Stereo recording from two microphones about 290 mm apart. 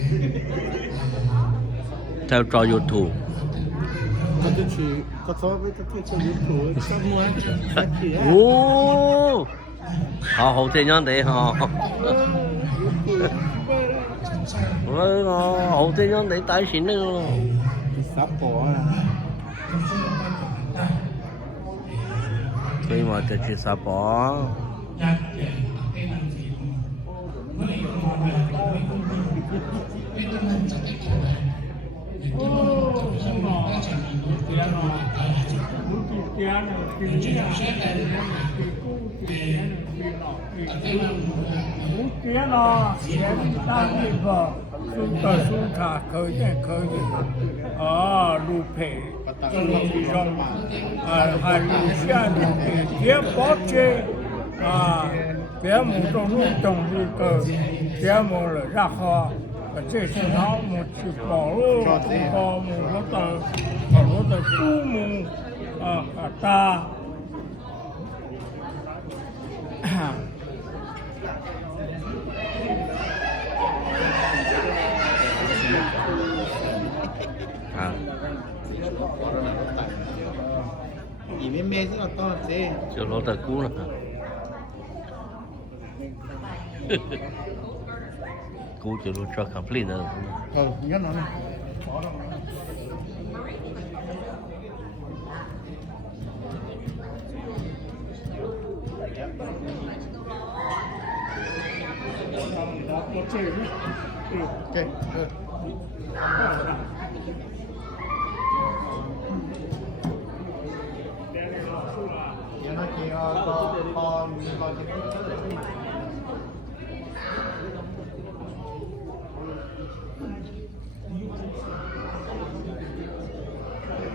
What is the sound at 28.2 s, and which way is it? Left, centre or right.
Speech, centre.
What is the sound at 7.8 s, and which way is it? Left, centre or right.
Speech, centre.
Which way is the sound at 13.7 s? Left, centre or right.
Right.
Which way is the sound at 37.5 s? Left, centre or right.
Right.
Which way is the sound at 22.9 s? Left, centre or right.
Centre.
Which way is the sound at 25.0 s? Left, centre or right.
Centre.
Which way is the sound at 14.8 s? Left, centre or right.
Centre.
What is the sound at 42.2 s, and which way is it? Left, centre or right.
A man's voice, centre.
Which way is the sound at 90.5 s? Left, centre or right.
Left.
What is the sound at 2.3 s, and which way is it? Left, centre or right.
Speech, centre.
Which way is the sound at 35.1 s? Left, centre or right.
Centre.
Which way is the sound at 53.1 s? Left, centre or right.
Centre.